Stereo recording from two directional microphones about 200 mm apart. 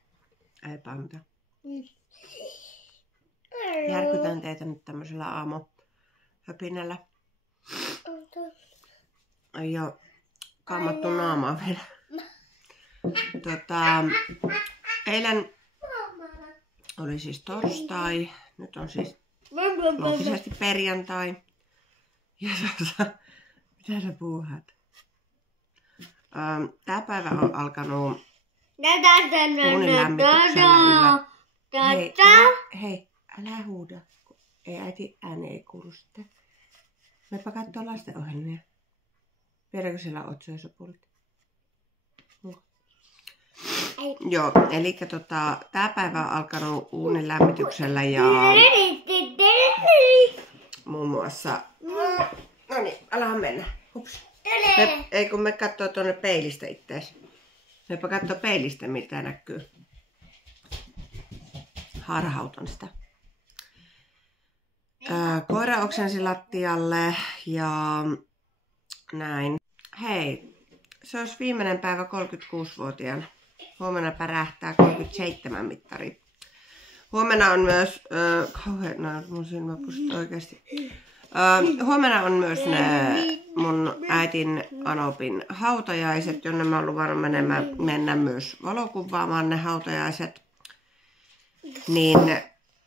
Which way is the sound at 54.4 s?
45° left (ahead or behind).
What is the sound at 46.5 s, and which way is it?
Speech, 5° left (ahead or behind).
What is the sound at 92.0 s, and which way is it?
Speech, centre (ahead or behind).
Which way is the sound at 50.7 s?
5° right (ahead or behind).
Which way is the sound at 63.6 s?
5° right (ahead or behind).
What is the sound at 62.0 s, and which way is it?
Speech, centre (ahead or behind).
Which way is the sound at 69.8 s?
5° right (ahead or behind).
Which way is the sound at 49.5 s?
35° right (ahead or behind).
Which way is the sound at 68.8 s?
Centre (ahead or behind).